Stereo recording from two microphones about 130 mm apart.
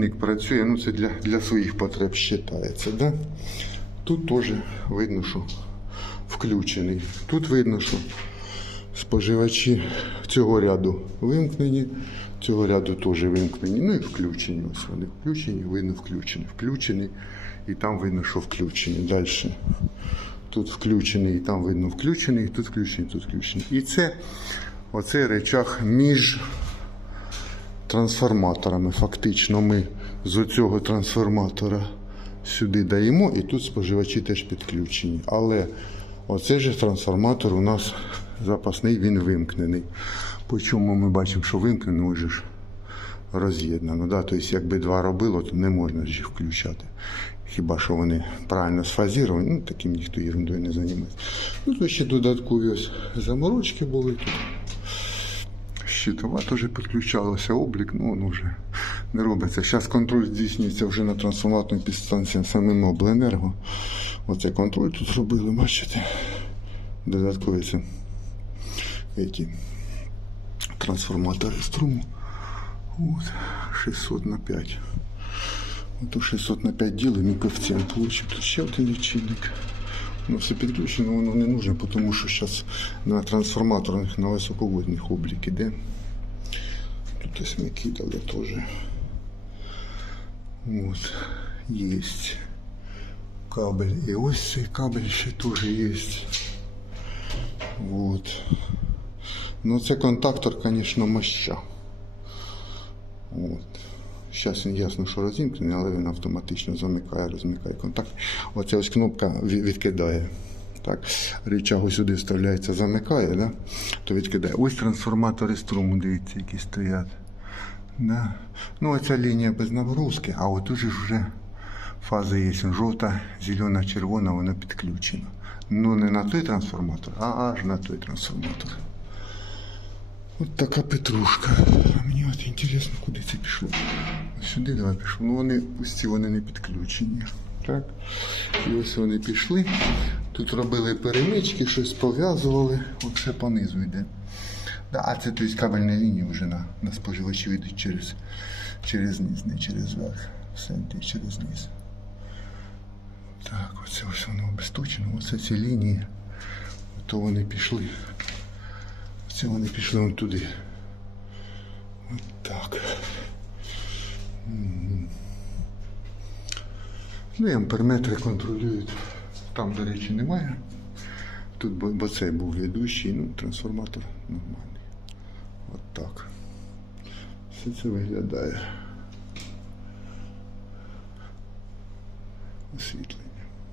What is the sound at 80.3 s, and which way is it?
Speech, 90° left.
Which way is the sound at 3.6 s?
60° left (ahead or behind).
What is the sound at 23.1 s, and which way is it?
Speech, 45° left (ahead or behind).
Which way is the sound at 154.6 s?
35° left (ahead or behind).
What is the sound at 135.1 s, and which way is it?
Speech, 10° left (ahead or behind).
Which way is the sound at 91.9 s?
40° left (ahead or behind).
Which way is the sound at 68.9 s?
70° left (ahead or behind).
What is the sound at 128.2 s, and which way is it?
Speech, 45° left (ahead or behind).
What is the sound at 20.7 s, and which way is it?
Speech, 50° left (ahead or behind).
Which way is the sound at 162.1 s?
65° left (ahead or behind).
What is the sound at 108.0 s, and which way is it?
Speech, 45° left (ahead or behind).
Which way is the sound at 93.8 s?
45° left (ahead or behind).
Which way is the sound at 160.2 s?
45° left (ahead or behind).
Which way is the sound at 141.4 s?
45° left (ahead or behind).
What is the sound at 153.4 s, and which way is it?
Speech, 50° left (ahead or behind).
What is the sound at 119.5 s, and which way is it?
Speech, 70° left (ahead or behind).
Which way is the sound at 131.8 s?
90° left.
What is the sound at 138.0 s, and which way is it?
Filing, 40° left (ahead or behind).